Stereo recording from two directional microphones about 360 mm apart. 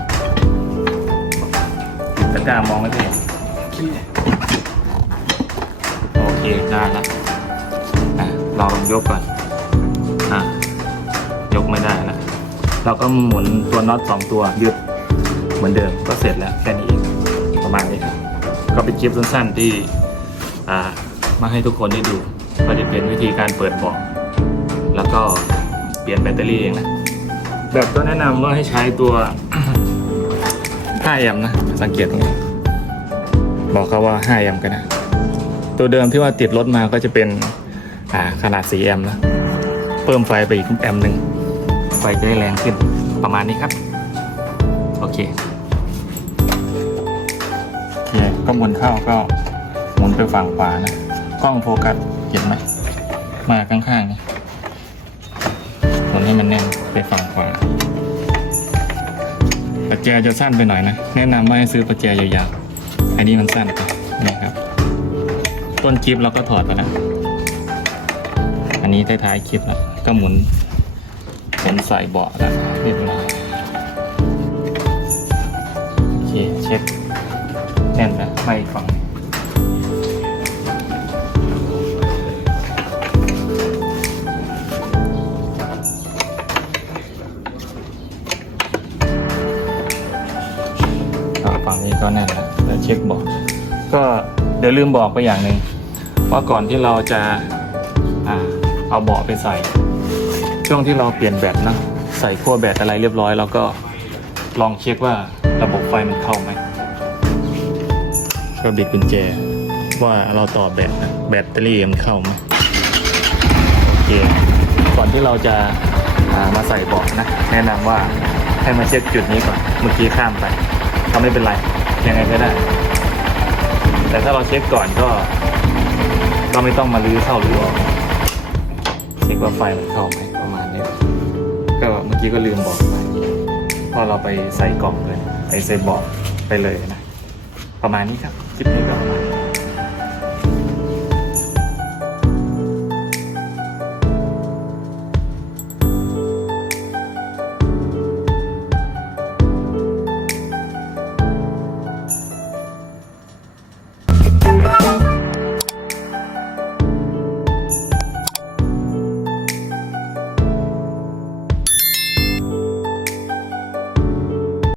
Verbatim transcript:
กระจามองไม่เห็นโอเคได้แล้วอ่ะลองยกก่อนอ่ะยกไม่ได้นะเราก็หมุนตัวน็อตสองตัวยึดเหมือนเดิมก็เสร็จแล้วแค่นี้เองประมาณนี้ครับก็เป็นคลิปสั้นๆที่อ่ามาให้ทุกคนได้ดูก็จะเป็นวิธีการเปิดเบาะแล้วก็เปลี่ยนแบตเตอรี่เองนะแบบก็แนะนำว่าให้ใช้ตัวห้าแอมป์นะสังเกตตรงนี้บอกเขาว่าห้าแอมป์กันนะตัวเดิมที่ว่าติดรถมาก็จะเป็นอ่าขนาดสี่แอมป์นะเพิ่มไฟไปอีกแอมป์หนึ่งไฟจะได้แรงขึ้นประมาณนี้ครับโอเคโอเคก็หมุนเข้าก็หมุนไปฝั่งขวานะกล้องโฟกัสเห็นไหมมาข้างๆนี่หมุนให้มันแน่นไปฝั่งขวาประแจจะสั้นไปหน่อยนะแนะนำว่าให้ซื้อประแจยาวๆอันนี้มันสั้นไปนี่ครับต้นคลิปเราก็ถอดไปแล้วอันนี้ท้ายๆคลิปแล้วก็หมุนหมุนใส่เบาะแล้วเรียบร้อยโอเคเช็ดแน่นนะไปอีกฝั่งฝั่งนี้ก็แน่นแล้วแล้วเช็คเบาะก็เดี๋ยวลืมบอกไปอย่างหนึ่งว่าก่อนที่เราจะอ่าเอาเบาะไปใส่ช่วงที่เราเปลี่ยนแบตนะใส่ขั้วแบตอะไรเรียบร้อยแล้วก็ลองเช็คว่าระบบไฟมันเข้าไหมก็บิดกุญแจว่าเราต่อแบตนะแบตเตอรี่มันเข้าไหมโอเคก่อนที่เราจะมาใส่เบาะนะแนะนำว่าให้มาเช็คจุดนี้ก่อนเมื่อกี้ข้ามไปก็ไม่เป็นไรยังไงก็ได้แต่ถ้าเราเช็คก่อนก็เราไม่ต้องมาลื้อเข้าหรือออกเช็คว่าไฟมันเข้าไหมประมาณนี้ก็เมื่อกี้ก็ลืมบอกไปพอเราไปใส่กล่องเลยไปใส่เบาะไปเลยนะประมาณนี้ครับคลิปนี้ก็ประมาณนี้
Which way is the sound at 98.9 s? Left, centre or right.
Centre.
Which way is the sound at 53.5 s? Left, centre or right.
Centre.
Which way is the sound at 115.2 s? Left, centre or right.
Centre.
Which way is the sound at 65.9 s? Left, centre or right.
Centre.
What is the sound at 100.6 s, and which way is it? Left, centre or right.
Speech, centre.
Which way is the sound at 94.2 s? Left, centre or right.
Centre.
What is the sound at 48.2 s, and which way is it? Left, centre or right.
Speech, centre.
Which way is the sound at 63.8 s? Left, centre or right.
Centre.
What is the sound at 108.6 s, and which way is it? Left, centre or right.
Speech, centre.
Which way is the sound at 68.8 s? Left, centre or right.
Centre.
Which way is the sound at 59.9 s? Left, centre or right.
Left.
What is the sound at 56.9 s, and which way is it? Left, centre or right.
Speech, centre.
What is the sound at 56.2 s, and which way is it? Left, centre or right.
Music, centre.